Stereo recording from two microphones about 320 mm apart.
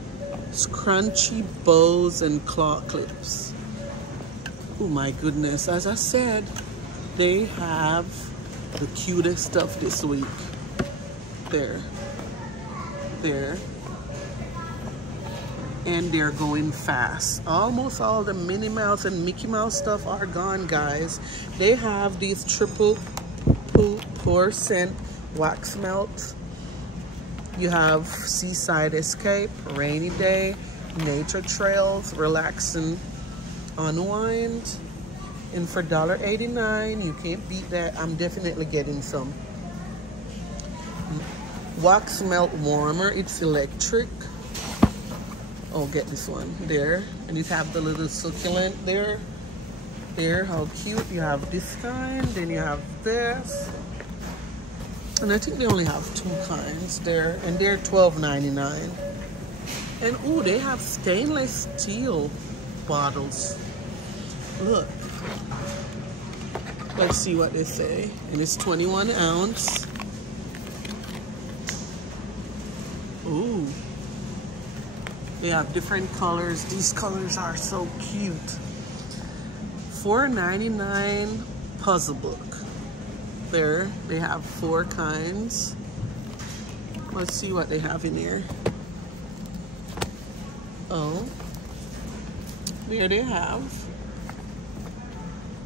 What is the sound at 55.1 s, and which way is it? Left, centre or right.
Speech, centre.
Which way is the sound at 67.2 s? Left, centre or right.
Right.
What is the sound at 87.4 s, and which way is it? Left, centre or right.
Speech, centre.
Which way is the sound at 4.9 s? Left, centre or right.
Centre.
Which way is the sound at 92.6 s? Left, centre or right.
Centre.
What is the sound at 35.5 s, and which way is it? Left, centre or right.
Speech, centre.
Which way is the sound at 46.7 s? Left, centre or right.
Centre.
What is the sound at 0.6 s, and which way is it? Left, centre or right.
Speech, centre.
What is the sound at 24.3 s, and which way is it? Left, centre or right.
Speech, centre.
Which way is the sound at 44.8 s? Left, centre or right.
Centre.